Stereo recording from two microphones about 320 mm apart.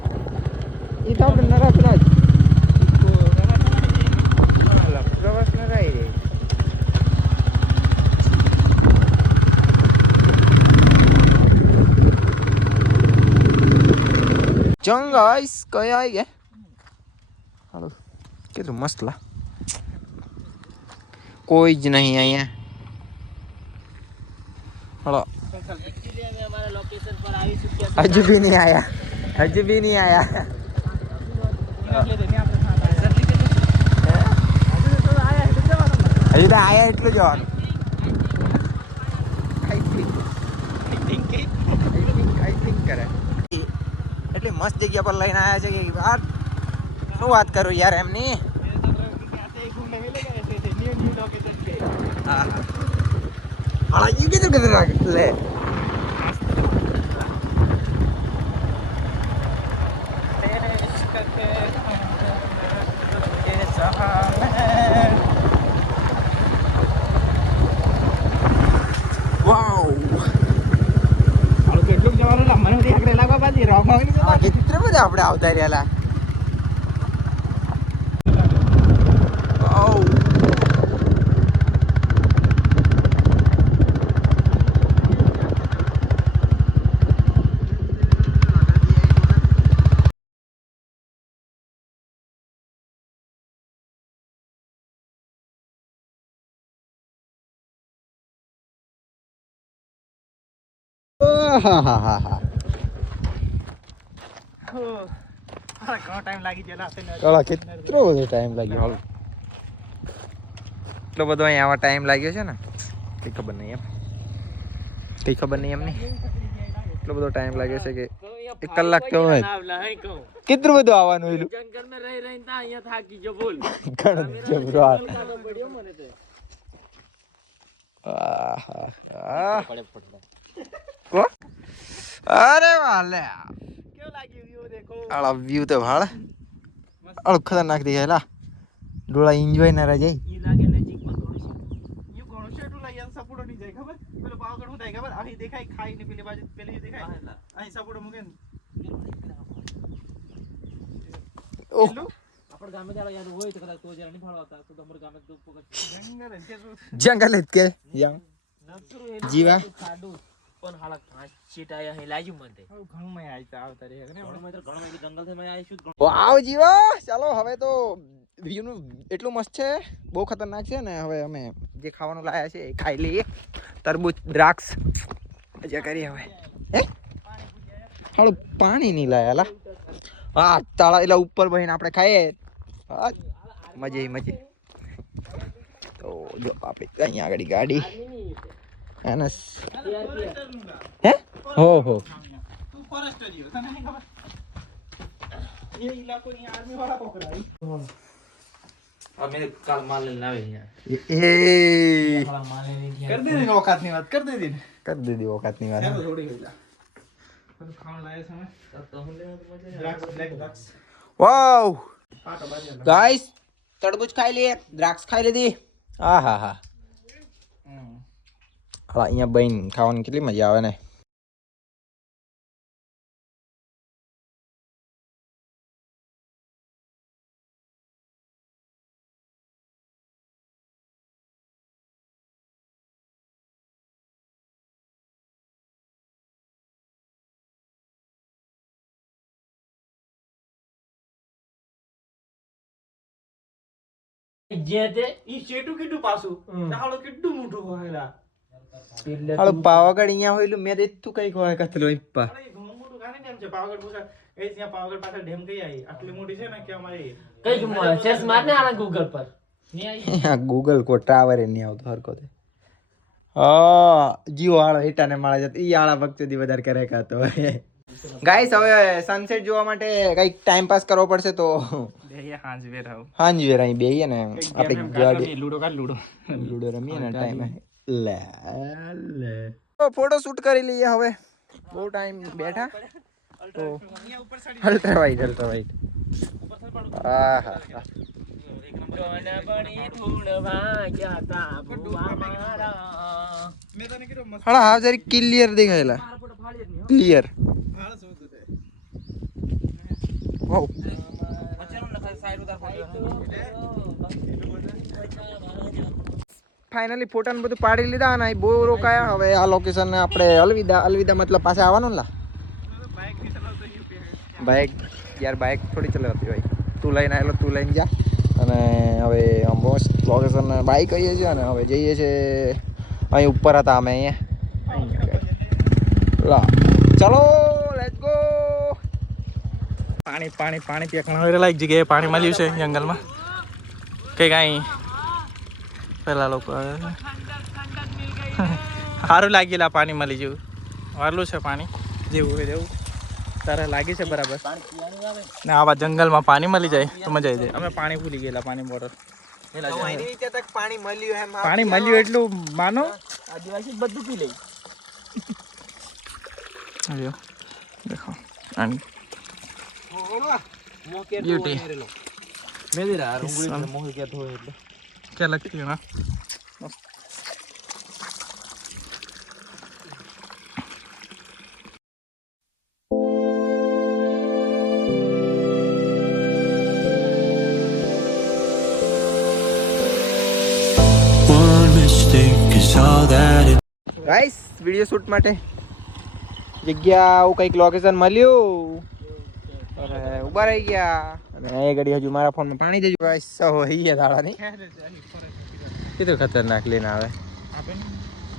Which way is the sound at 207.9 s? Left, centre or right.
Centre.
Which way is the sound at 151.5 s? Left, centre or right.
Centre.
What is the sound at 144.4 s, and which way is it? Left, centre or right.
Speech, centre.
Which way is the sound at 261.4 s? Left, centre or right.
Left.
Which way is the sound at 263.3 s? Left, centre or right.
Centre.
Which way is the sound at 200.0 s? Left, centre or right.
Centre.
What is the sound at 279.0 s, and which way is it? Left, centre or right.
Speech, centre.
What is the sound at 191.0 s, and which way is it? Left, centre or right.
Speech, centre.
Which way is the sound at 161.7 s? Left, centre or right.
Centre.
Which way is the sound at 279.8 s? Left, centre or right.
Centre.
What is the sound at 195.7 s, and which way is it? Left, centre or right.
Speech, centre.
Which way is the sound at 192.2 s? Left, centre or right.
Centre.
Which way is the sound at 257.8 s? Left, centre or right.
Centre.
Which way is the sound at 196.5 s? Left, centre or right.
Centre.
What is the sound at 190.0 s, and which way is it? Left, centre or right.
A man's voice, centre.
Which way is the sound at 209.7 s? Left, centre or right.
Centre.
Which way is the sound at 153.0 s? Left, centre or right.
Left.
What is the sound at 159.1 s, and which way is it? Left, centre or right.
Speech, centre.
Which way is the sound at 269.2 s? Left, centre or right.
Centre.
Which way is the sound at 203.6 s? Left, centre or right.
Centre.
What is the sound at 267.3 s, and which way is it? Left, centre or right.
Speech, centre.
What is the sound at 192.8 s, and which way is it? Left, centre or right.
Speech, centre.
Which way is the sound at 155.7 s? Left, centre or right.
Centre.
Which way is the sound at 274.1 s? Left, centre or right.
Centre.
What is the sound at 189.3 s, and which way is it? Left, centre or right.
Speech, centre.